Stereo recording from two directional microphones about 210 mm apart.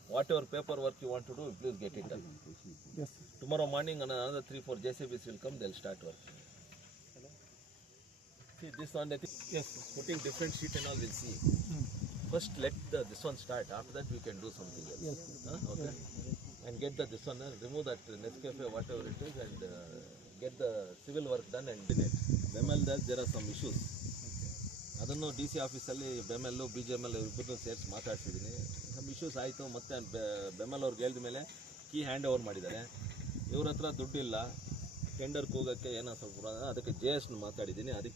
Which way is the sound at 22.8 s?
Centre (ahead or behind).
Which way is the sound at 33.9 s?
35° right (ahead or behind).